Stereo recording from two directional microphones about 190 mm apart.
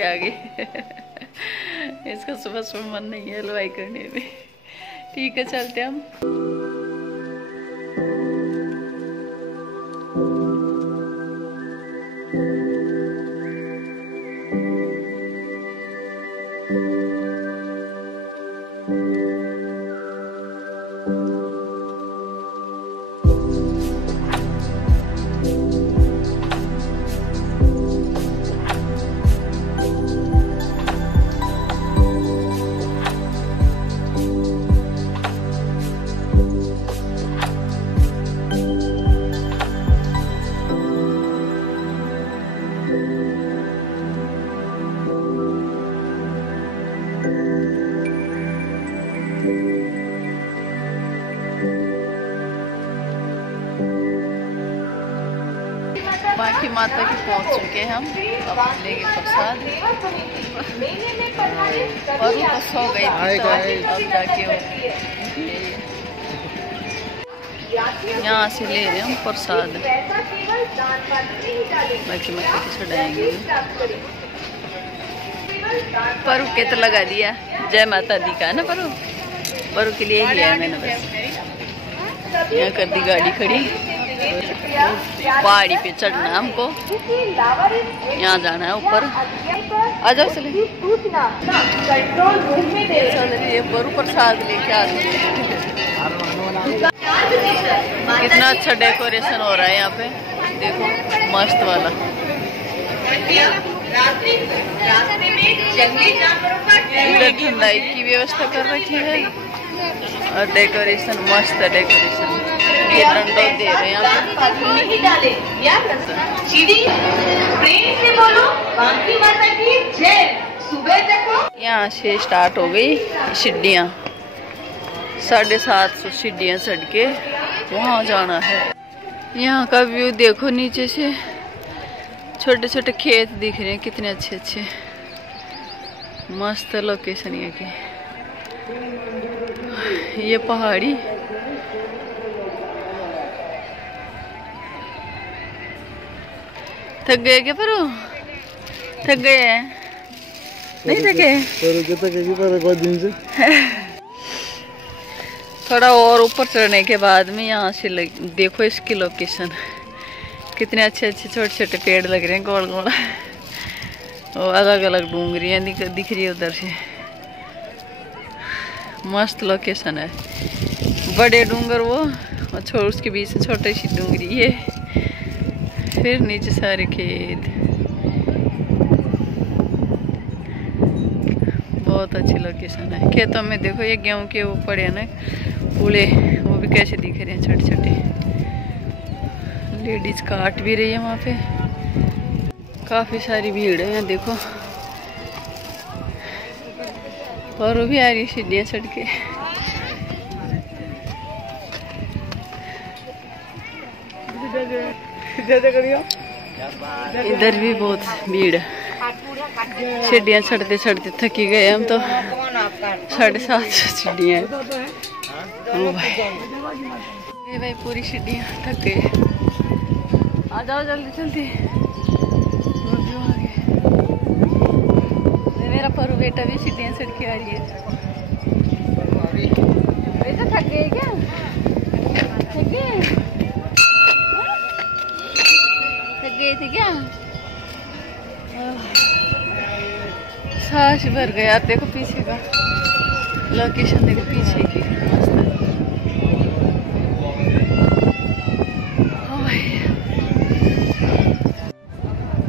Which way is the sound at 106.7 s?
55° right (ahead or behind).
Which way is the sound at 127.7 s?
10° left (ahead or behind).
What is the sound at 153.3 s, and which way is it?
Speech, 10° right (ahead or behind).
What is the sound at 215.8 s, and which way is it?
Speech, 5° right (ahead or behind).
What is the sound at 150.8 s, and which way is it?
Speech, 15° right (ahead or behind).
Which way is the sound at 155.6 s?
Centre (ahead or behind).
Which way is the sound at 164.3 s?
5° right (ahead or behind).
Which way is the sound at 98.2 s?
10° right (ahead or behind).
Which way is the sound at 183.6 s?
5° right (ahead or behind).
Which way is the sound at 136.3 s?
5° right (ahead or behind).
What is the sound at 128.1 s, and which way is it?
Speech, 5° right (ahead or behind).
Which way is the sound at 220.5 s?
5° left (ahead or behind).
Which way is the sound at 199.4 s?
35° right (ahead or behind).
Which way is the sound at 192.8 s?
Centre (ahead or behind).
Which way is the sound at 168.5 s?
Centre (ahead or behind).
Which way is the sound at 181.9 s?
10° right (ahead or behind).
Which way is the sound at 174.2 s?
Centre (ahead or behind).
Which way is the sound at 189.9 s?
10° right (ahead or behind).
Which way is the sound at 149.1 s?
5° right (ahead or behind).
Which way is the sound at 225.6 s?
10° left (ahead or behind).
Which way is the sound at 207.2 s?
15° right (ahead or behind).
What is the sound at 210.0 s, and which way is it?
Speech, 10° right (ahead or behind).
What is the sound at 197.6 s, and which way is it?
Speech, centre (ahead or behind).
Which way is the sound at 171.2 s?
Centre (ahead or behind).